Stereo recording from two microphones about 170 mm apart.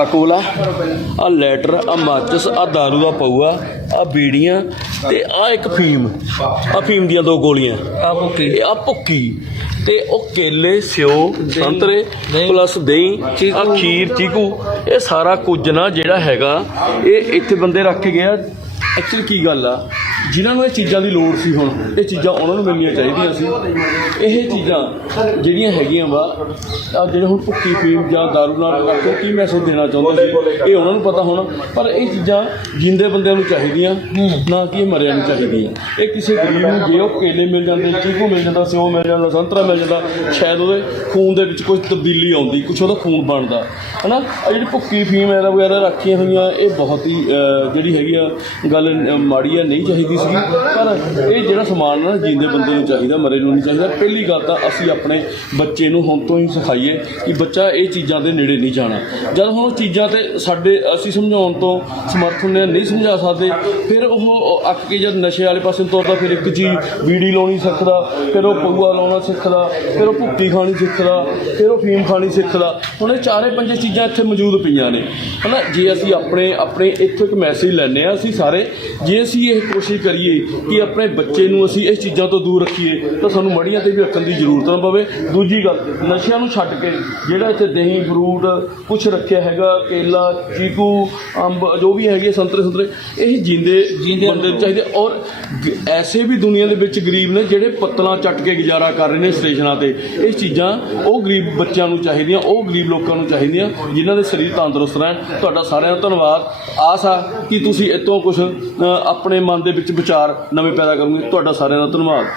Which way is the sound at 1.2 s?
40° left (ahead or behind).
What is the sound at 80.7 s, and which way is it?
A man's voice, 20° left (ahead or behind).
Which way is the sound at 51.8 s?
30° left (ahead or behind).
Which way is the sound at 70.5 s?
20° left (ahead or behind).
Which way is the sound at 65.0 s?
30° left (ahead or behind).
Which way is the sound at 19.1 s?
20° left (ahead or behind).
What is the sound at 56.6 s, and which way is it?
A man's voice, 30° left (ahead or behind).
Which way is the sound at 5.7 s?
20° left (ahead or behind).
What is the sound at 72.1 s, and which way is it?
A man's voice, 20° left (ahead or behind).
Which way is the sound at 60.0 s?
30° left (ahead or behind).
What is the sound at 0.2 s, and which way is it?
Speech, 30° left (ahead or behind).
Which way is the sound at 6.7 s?
35° left (ahead or behind).